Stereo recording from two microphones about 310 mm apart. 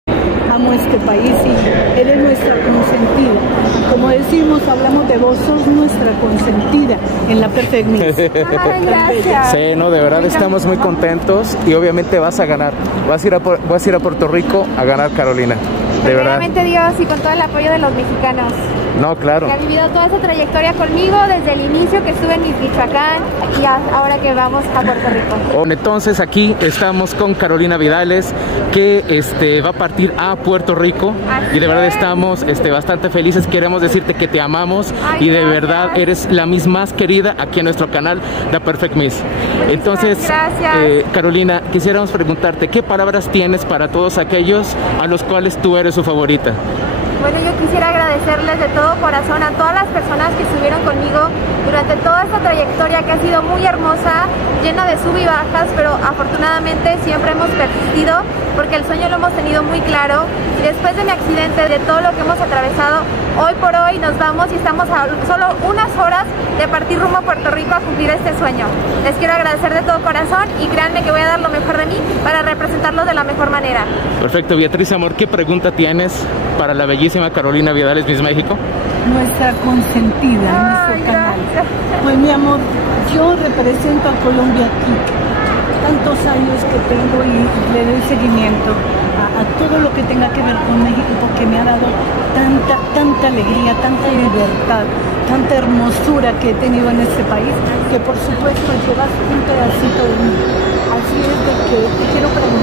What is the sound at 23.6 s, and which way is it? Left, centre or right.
Speech, centre.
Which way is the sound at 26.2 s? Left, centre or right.
Centre.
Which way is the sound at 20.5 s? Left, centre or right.
Centre.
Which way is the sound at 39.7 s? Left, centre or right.
Centre.